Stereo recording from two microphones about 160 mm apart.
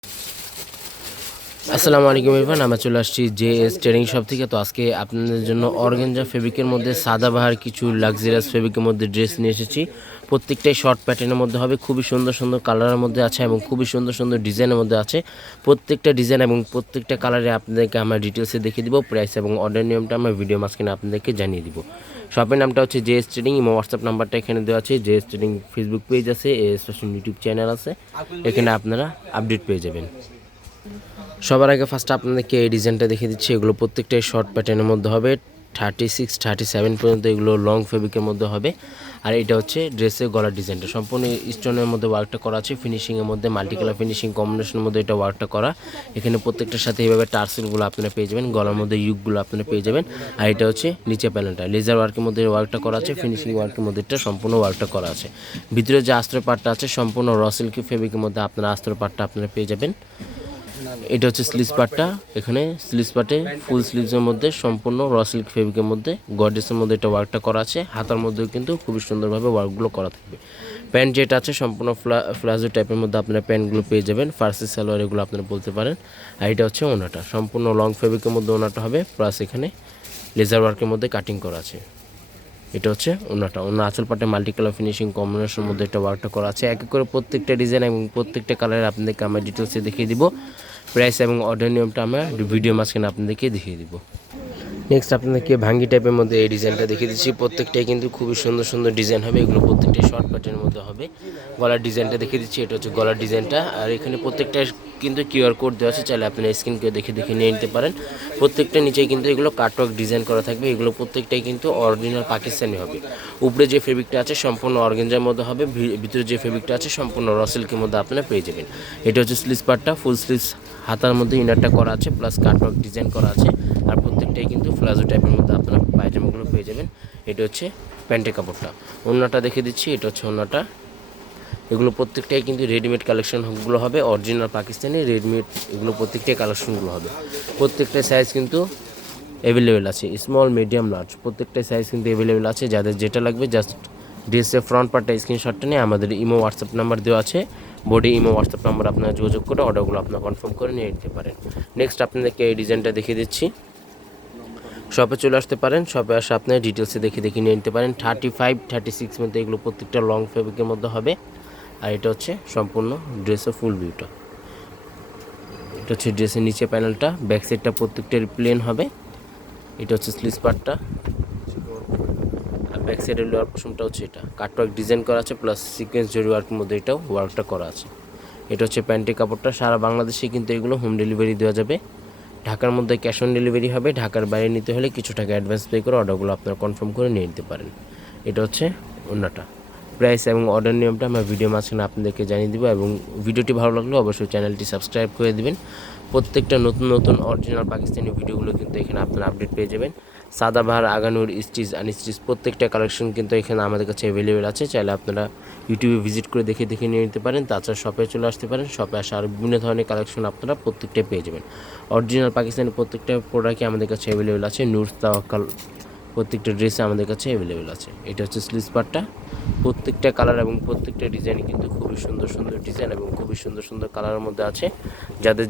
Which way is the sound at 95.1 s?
20° left (ahead or behind).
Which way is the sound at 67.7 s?
Centre (ahead or behind).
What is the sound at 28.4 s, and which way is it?
A man's voice, centre (ahead or behind).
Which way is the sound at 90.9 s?
Centre (ahead or behind).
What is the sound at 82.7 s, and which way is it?
Speech, centre (ahead or behind).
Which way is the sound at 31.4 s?
Centre (ahead or behind).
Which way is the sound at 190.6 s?
10° left (ahead or behind).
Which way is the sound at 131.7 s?
15° right (ahead or behind).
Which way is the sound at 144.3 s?
25° right (ahead or behind).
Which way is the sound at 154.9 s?
Centre (ahead or behind).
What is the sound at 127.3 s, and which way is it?
Speech, 5° left (ahead or behind).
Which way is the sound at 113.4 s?
5° left (ahead or behind).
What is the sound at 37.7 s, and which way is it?
A man's voice, 10° right (ahead or behind).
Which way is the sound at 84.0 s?
5° right (ahead or behind).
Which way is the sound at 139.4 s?
Centre (ahead or behind).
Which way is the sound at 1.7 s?
Centre (ahead or behind).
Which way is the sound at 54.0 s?
5° right (ahead or behind).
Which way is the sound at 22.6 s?
5° right (ahead or behind).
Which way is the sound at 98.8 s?
Centre (ahead or behind).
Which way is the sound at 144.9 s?
10° right (ahead or behind).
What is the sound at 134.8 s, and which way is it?
Speech, 20° right (ahead or behind).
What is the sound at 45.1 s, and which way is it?
Speech, 5° right (ahead or behind).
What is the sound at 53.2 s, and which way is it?
A man's voice, 20° right (ahead or behind).